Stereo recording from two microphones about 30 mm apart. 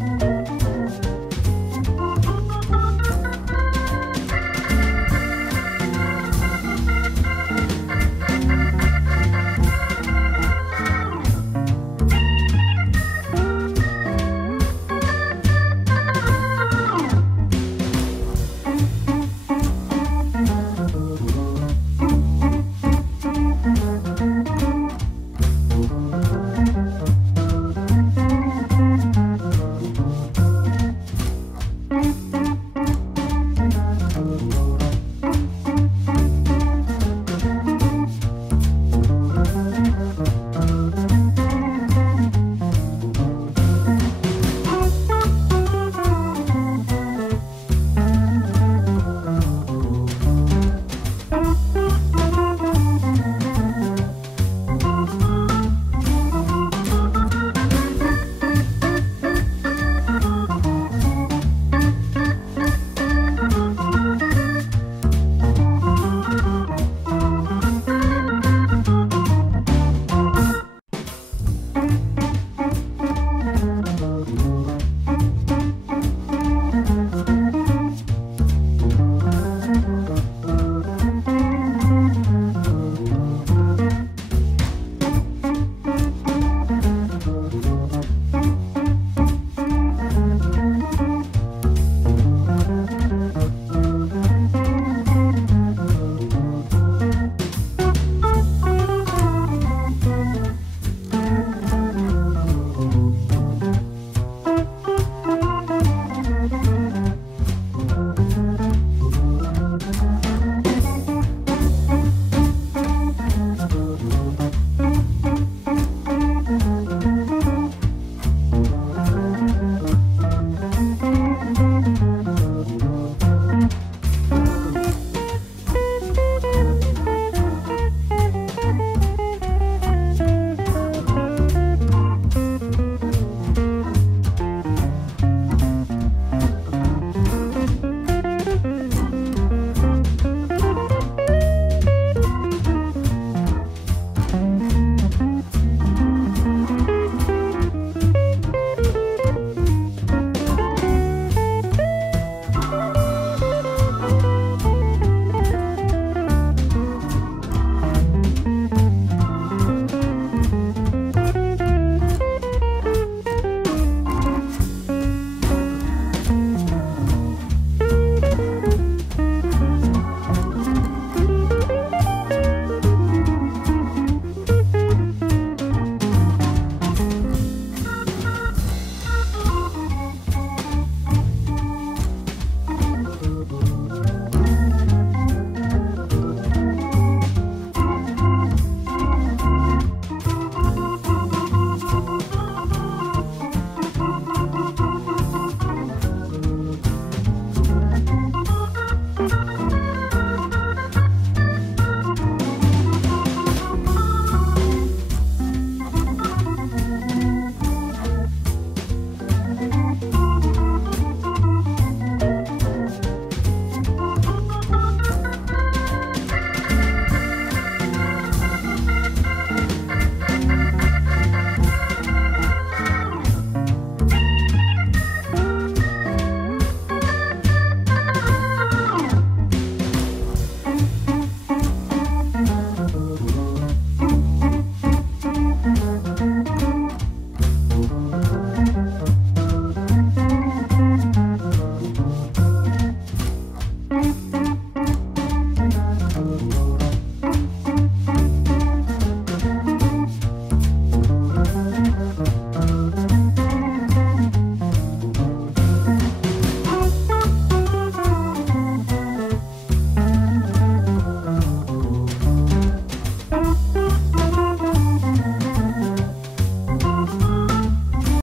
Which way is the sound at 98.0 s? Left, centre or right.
Centre.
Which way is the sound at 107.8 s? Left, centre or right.
Centre.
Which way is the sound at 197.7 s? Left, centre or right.
Centre.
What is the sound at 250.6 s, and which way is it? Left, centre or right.
Organ, centre.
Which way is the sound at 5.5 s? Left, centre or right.
Centre.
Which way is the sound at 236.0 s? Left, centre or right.
Centre.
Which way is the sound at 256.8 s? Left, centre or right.
Centre.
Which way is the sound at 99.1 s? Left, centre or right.
Centre.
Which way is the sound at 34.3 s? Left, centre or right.
Centre.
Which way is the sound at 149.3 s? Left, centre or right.
Centre.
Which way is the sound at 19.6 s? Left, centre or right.
Centre.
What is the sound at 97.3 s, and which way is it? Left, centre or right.
Music, left.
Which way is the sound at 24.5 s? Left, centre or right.
Centre.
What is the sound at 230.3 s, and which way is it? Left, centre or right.
Music, centre.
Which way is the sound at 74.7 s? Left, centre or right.
Centre.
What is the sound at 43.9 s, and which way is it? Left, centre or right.
Music, left.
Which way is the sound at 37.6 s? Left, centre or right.
Centre.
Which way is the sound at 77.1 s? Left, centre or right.
Centre.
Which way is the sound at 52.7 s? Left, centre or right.
Centre.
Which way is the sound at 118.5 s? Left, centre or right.
Centre.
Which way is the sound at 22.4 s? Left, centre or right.
Centre.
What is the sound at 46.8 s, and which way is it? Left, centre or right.
Music, centre.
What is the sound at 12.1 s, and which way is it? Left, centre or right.
Organ, centre.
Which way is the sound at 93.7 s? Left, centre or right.
Centre.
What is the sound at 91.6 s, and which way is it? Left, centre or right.
Music, centre.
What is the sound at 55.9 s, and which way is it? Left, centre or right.
Organ, centre.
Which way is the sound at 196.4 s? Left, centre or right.
Centre.